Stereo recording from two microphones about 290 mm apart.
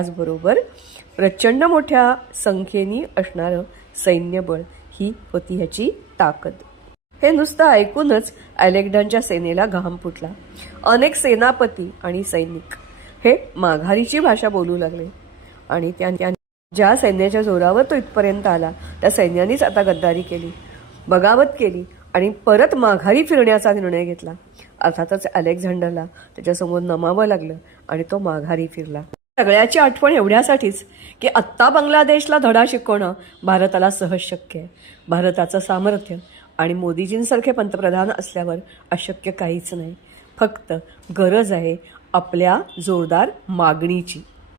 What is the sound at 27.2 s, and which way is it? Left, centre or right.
Speech, centre.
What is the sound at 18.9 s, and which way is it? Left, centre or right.
A woman's voice, centre.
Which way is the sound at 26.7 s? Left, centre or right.
Centre.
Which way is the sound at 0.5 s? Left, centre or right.
Centre.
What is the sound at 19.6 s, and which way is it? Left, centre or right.
A woman's voice, right.